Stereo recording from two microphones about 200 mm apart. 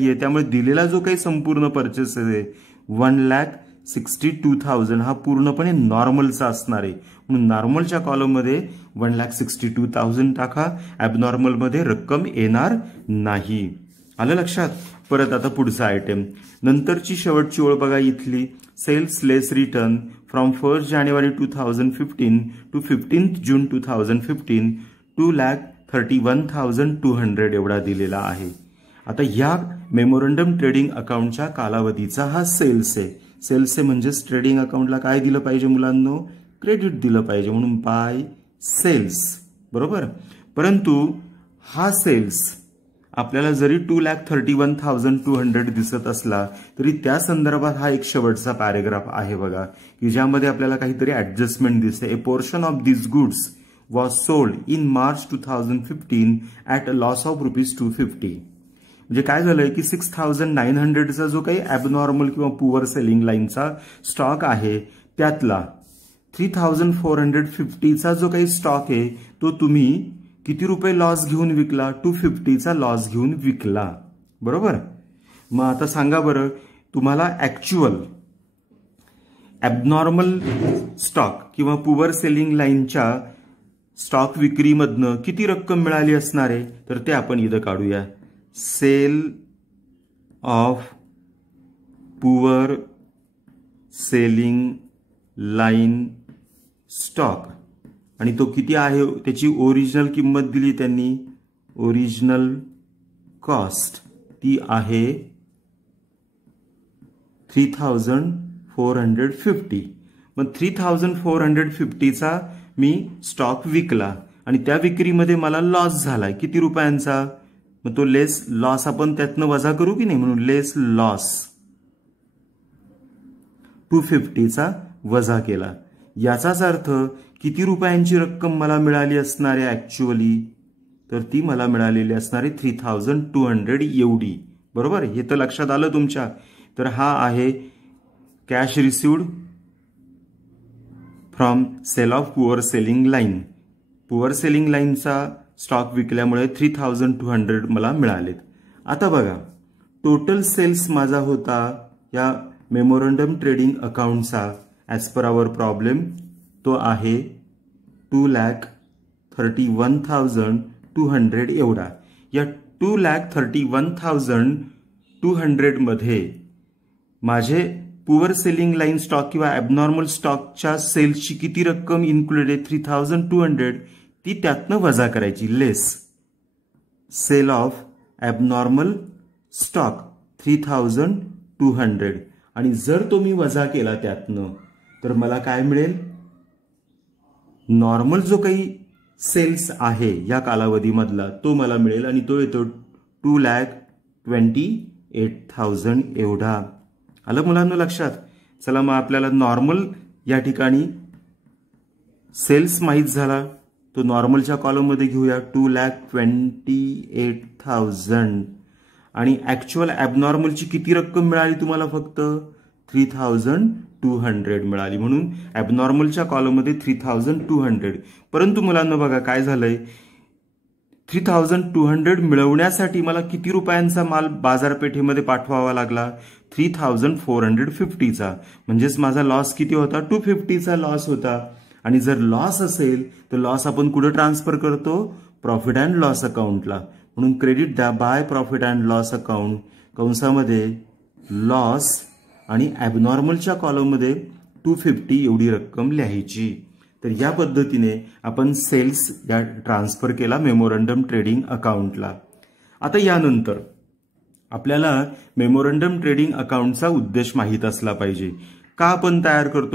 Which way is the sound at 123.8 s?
15° right (ahead or behind).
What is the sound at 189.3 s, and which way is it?
A man's voice, 15° right (ahead or behind).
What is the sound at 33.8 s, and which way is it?
A man's voice, 20° right (ahead or behind).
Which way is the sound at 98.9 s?
Centre (ahead or behind).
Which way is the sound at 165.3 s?
Centre (ahead or behind).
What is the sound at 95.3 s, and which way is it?
Speech, 5° right (ahead or behind).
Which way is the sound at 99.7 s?
15° right (ahead or behind).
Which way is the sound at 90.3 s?
Centre (ahead or behind).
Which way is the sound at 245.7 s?
Centre (ahead or behind).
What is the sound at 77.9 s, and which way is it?
Speech, centre (ahead or behind).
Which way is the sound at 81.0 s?
15° left (ahead or behind).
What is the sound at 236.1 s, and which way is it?
A man's voice, 15° right (ahead or behind).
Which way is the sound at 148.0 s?
15° right (ahead or behind).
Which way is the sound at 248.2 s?
10° left (ahead or behind).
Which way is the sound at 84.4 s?
Centre (ahead or behind).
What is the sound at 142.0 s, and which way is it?
Speech, centre (ahead or behind).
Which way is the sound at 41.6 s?
20° left (ahead or behind).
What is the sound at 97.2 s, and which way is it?
Speech, 10° right (ahead or behind).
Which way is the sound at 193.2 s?
15° right (ahead or behind).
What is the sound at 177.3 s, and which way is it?
Speech, 15° right (ahead or behind).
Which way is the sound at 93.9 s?
5° right (ahead or behind).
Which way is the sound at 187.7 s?
15° right (ahead or behind).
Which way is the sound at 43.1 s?
Centre (ahead or behind).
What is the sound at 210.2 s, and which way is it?
A man's voice, 15° right (ahead or behind).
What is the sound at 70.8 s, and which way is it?
A man's voice, 15° left (ahead or behind).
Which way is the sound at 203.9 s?
10° right (ahead or behind).